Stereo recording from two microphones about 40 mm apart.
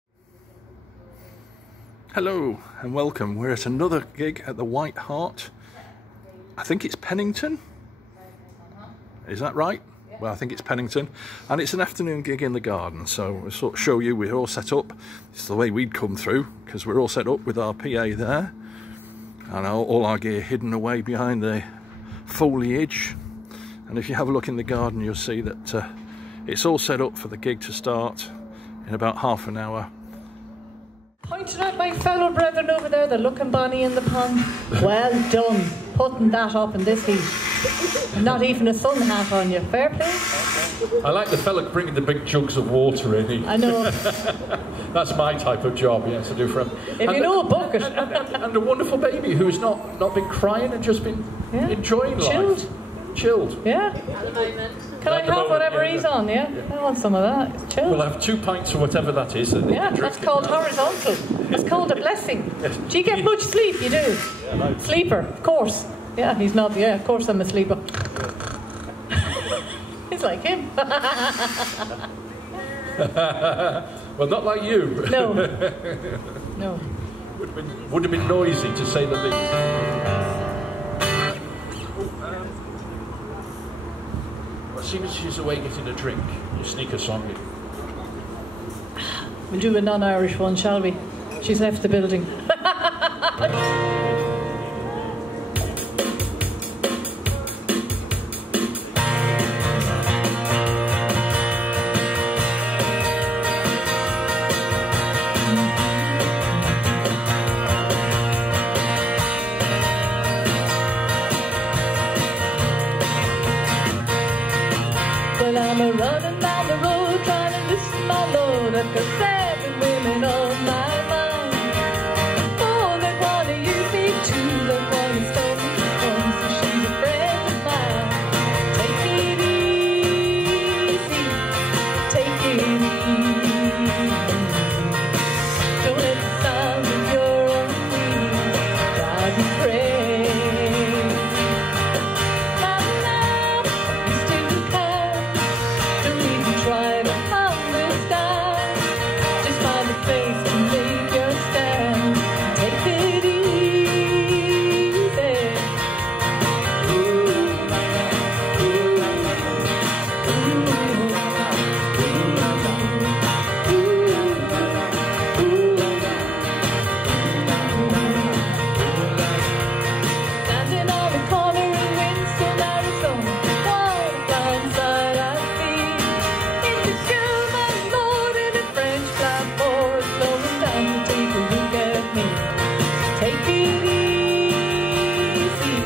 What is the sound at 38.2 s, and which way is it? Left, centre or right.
A man's voice, right.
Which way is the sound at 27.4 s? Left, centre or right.
Left.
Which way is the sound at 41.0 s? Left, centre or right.
Right.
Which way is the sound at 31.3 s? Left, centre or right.
Right.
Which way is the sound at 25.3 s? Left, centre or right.
Centre.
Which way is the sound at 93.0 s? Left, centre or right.
Right.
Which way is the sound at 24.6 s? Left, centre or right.
Left.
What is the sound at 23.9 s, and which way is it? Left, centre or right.
Speech, centre.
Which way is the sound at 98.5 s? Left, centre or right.
Right.